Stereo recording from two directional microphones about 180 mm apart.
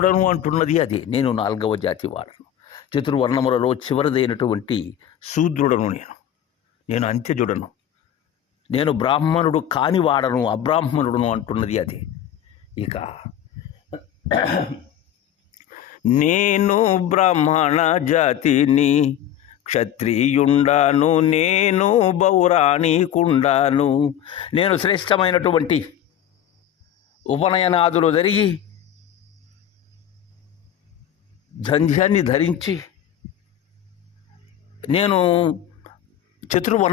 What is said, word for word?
ఇప్పుడను అంటున్నది అదే, నేను నాలుగవ జాతి వాడను, చతుర్వర్ణములలో చివరిదైనటువంటి శూద్రుడను, నేను నేను అంత్యజుడను, నేను బ్రాహ్మణుడు కాని వాడను, అబ్రాహ్మణుడును అంటున్నది అదే. ఇక నేను బ్రాహ్మణ జాతిని క్షత్రియుండాను, నేను బౌరాణికుండాను. నేను శ్రేష్టమైనటువంటి ఉపనయనాదులు జరిగి జంధ్యాన్ని ధరించి నేను చతుర్వర్ణ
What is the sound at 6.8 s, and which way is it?
Speech, 40° left (ahead or behind).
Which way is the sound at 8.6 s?
30° left (ahead or behind).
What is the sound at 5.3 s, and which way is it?
Mantra, 45° left (ahead or behind).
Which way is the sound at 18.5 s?
40° left (ahead or behind).